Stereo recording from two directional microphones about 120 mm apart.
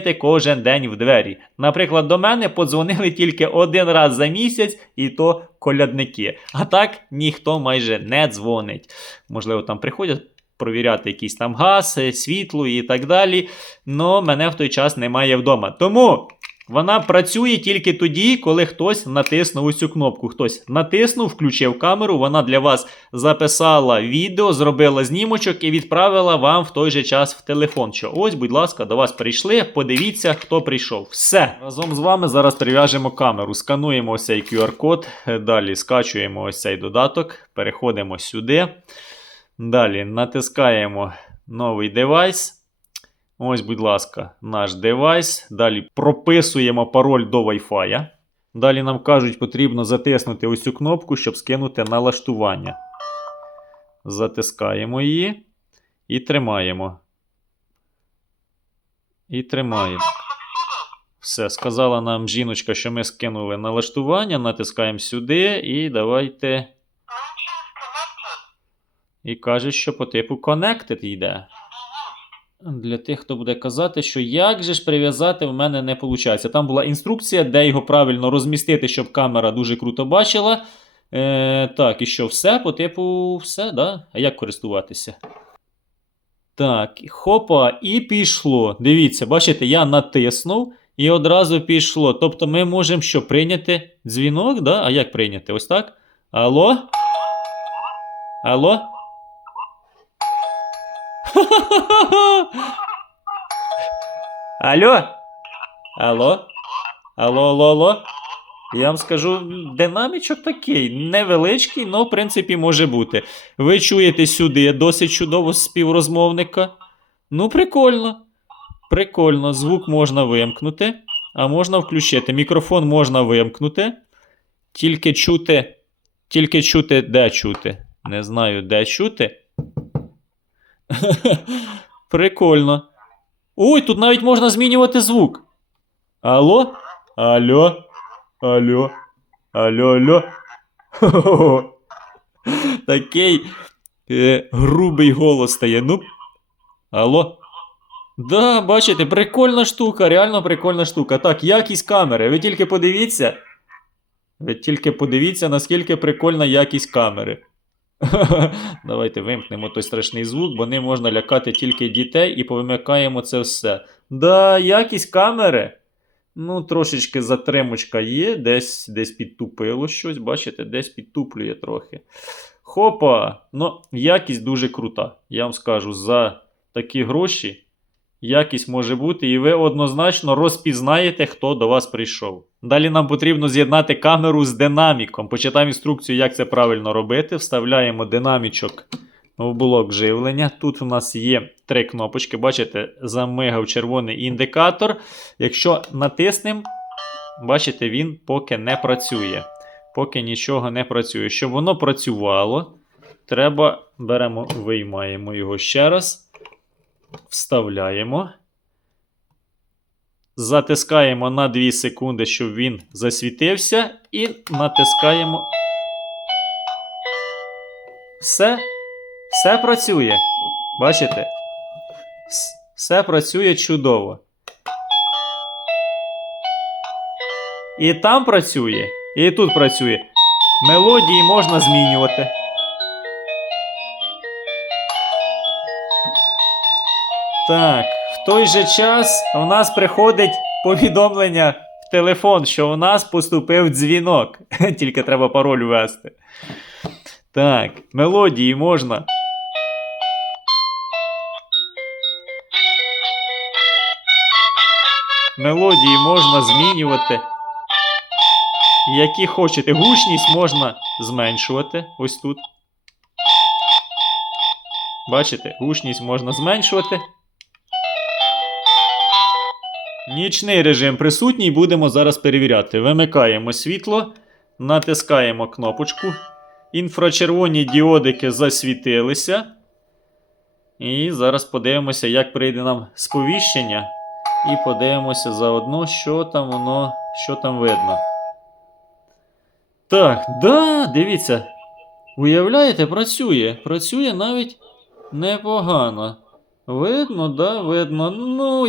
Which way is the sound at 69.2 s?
10° left (ahead or behind).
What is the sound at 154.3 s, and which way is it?
Speech, 25° left (ahead or behind).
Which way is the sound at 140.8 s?
30° left (ahead or behind).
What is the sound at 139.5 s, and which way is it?
Speech, 20° left (ahead or behind).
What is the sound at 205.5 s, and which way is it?
Speech, 60° left (ahead or behind).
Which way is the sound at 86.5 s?
50° left (ahead or behind).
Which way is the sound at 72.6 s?
45° left (ahead or behind).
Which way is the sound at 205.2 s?
40° left (ahead or behind).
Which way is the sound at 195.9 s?
20° left (ahead or behind).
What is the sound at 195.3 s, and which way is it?
Speech, 35° left (ahead or behind).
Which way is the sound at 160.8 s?
40° left (ahead or behind).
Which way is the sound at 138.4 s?
45° left (ahead or behind).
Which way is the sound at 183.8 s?
5° left (ahead or behind).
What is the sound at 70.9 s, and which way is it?
Speech, 40° left (ahead or behind).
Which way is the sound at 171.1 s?
25° left (ahead or behind).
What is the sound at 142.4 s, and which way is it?
Speech, 25° left (ahead or behind).